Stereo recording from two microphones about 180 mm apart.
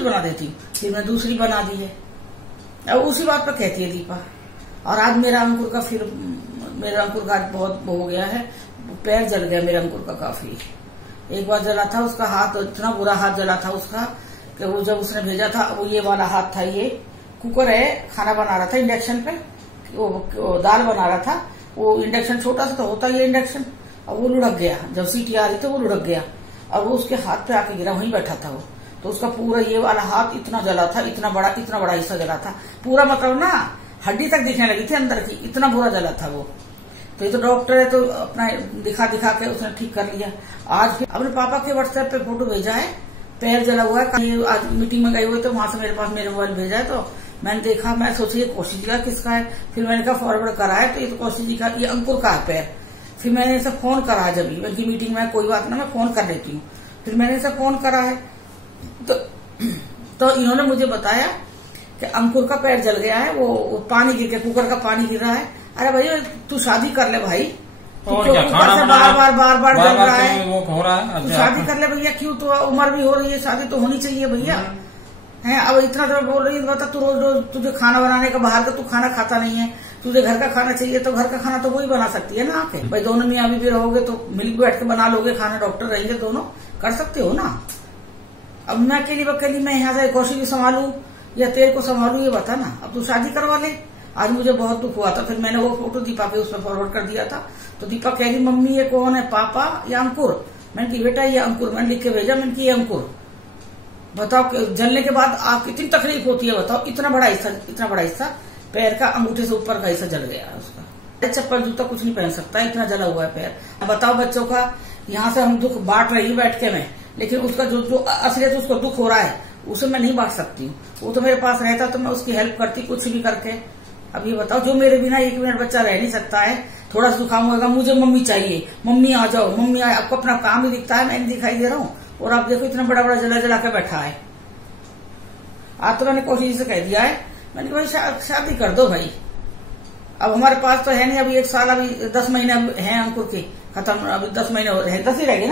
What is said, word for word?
बना देती हूँ, फिर मैं दूसरी बना दी है। अब उसी बात पर कहती है दीपा। और आज मेरा अंकुर का फिर मेरा अंकुर का बहुत हो गया है, पैर जल गया मेरा अंकुर का काफी। एक बार जला था उसका हाथ, इतना बुरा हाथ जला था उसका कि वो जब उसने भेजा था, वो ये वाला हाथ था, ये कुकर है, खाना बना रहा था इंडक्शन पे, वो, वो दाल बना रहा था, वो इंडक्शन छोटा सा तो होता ये इंडक्शन, और वो लुढ़क गया, जब सीटी आ रही थी वो लुढ़क गया और वो उसके हाथ पे आके गिरा, वहीं बैठा था वो, तो उसका पूरा ये वाला हाथ इतना जला था, इतना बड़ा इतना बड़ा हिस्सा जला था पूरा, मतलब ना हड्डी तक दिखने लगी थी अंदर की, इतना बुरा जला था वो। तो ये तो डॉक्टर है, तो अपना दिखा दिखा के उसने ठीक कर लिया। आज फिर अपने पापा के व्हाट्सएप पे फोटो भेजा है, पैर जला हुआ है। आज मीटिंग में गए हुए तो वहां से मेरे पास मेरे मोबाइल भेजा है, तो मैंने देखा, मैं सोची कौशिक जी का किसका है, फिर मैंने कहा फॉरवर्ड करा है, तो ये तो कौशिक जी का, ये अंकुर का है पैर। फिर मैंने इसे फोन करा है, जब उनकी मीटिंग में कोई बात ना, मैं फोन कर लेती हूँ, फिर मैंने इसे फोन करा है, तो तो इन्होंने मुझे बताया कि अंकुर का पैर जल गया है, वो, वो पानी गिर के, कुकर का पानी गिर रहा है। अरे भाई तू शादी कर ले भाई, और क्या खाना से बार बार बार बार जल रहा है, वो हो रहा है, तू शादी कर ले भैया, क्यों, तो उम्र भी हो रही है, शादी तो होनी चाहिए भैया है। अब इतना तो बोल रही है, तू रोज रोज तुझे खाना बनाने का, बाहर का तू खाना खाता नहीं है, तुझे घर का खाना चाहिए, तो घर का खाना तो वही बना सकती है ना आके भाई, दोनों मियाँ भी रहोगे तो मिल बैठ के बना लोगे खाना, डॉक्टर रहेंगे, दोनों कर सकते हो ना। अब मैं अकेली बकेली मैं यहाँ से कौशिक भी संभालू या तेरे को संभालू, ये बता ना, अब तू शादी करवा ले। आज मुझे बहुत दुख हुआ था, फिर मैंने वो फोटो दीपा पे उसमें फॉरवर्ड कर दिया था, तो दीपा कह रही मम्मी ये कौन है, पापा या अंकुर? मैंने की बेटा ये अंकुर, मैंने लिख के भेजा, मैंने की ये अंकुर। बताओ जलने के बाद आप कितनी तकलीफ होती है, बताओ, इतना बड़ा हिस्सा, इतना बड़ा हिस्सा पैर का, अंगूठे से ऊपर का हिस्सा जल गया उसका, चप्पल जूता कुछ नहीं पहन सकता, इतना जला हुआ है पैर। बताओ बच्चों का, यहाँ से हम दुख बांट रही बैठ के मैं, लेकिन उसका जो जो असलियत उसको दुख हो रहा है उसे मैं नहीं बांट सकती हूँ। वो तो मेरे पास रहता तो मैं उसकी हेल्प करती, कुछ भी करके। अब ये बताओ, जो मेरे बिना एक मिनट बच्चा रह नहीं सकता है, थोड़ा जुकाम होगा, मुझे मम्मी चाहिए, मम्मी आ जाओ, मम्मी आए, आपको अपना काम ही दिखता है, मैं नहीं दिखाई दे रहा हूँ, और आप देखो इतना बड़ा बड़ा जला जला के बैठा है। आज तो मैंने कोशिश से कह दिया है, मैंने कहा भाई शा, शादी कर दो भाई, अब हमारे पास तो है नहीं, अभी एक साल, अभी दस महीने है अंकुर के खत्म, अभी दस महीने हो रहे हैं, दस ही रह गए।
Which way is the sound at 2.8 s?
15° right (ahead or behind).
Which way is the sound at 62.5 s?
15° right (ahead or behind).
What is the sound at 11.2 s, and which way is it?
A man's voice, 15° right (ahead or behind).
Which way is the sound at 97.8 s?
15° right (ahead or behind).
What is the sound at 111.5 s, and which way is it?
A man's voice, 15° right (ahead or behind).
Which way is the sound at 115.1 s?
20° right (ahead or behind).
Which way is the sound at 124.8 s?
15° right (ahead or behind).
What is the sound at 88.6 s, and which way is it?
A man's voice, 15° right (ahead or behind).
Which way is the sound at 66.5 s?
15° right (ahead or behind).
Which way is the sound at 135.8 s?
15° right (ahead or behind).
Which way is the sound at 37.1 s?
15° right (ahead or behind).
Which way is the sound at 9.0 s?
15° right (ahead or behind).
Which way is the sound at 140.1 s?
15° right (ahead or behind).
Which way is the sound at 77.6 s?
15° right (ahead or behind).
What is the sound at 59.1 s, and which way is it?
Hiccup, 15° right (ahead or behind).